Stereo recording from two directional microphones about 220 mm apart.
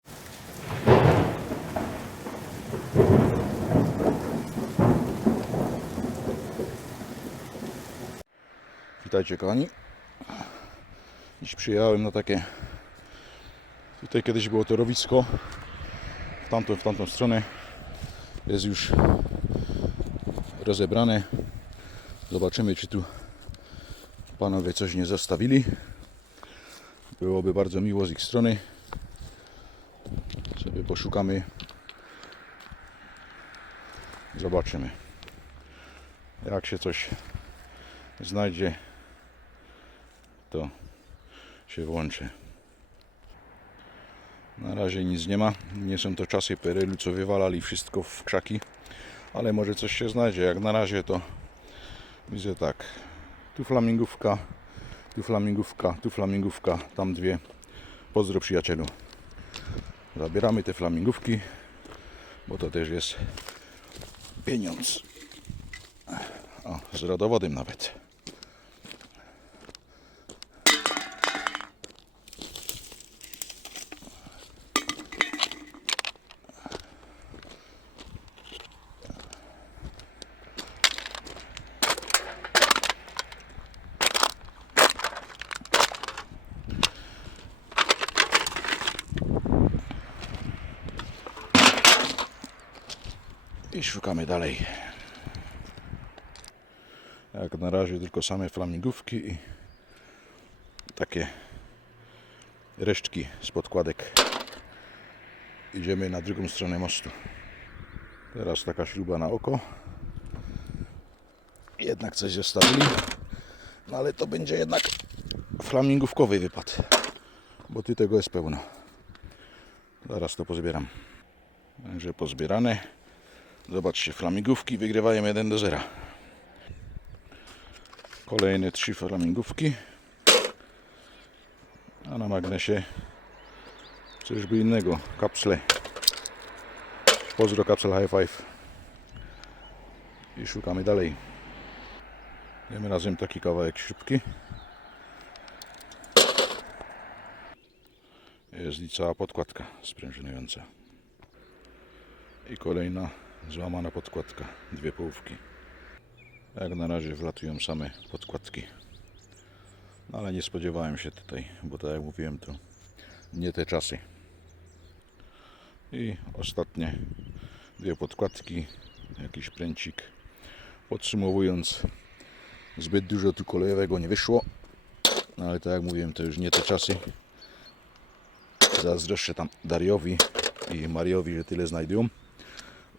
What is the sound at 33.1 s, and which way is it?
Clip-clop, 55° left (ahead or behind).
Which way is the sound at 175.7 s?
15° left (ahead or behind).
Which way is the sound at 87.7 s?
Centre (ahead or behind).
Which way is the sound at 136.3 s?
50° right (ahead or behind).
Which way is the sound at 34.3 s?
15° left (ahead or behind).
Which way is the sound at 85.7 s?
Centre (ahead or behind).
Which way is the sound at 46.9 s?
Centre (ahead or behind).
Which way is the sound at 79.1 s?
10° left (ahead or behind).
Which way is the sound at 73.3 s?
30° left (ahead or behind).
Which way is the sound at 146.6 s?
45° left (ahead or behind).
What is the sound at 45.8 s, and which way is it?
Speech, 5° left (ahead or behind).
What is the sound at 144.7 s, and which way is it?
Bird, 50° left (ahead or behind).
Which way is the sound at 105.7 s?
5° left (ahead or behind).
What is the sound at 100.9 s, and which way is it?
Speech, 5° left (ahead or behind).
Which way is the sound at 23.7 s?
20° left (ahead or behind).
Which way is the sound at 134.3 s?
5° left (ahead or behind).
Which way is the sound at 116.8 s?
10° right (ahead or behind).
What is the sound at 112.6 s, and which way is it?
Speech, centre (ahead or behind).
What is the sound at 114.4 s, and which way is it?
Speech, 15° left (ahead or behind).